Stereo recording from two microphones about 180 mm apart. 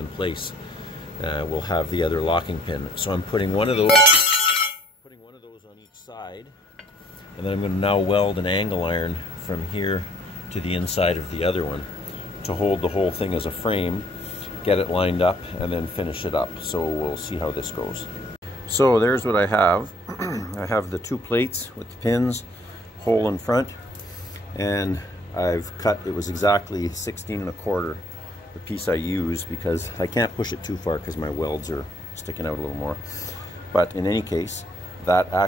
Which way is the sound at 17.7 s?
20° left (ahead or behind).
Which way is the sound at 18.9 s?
15° left (ahead or behind).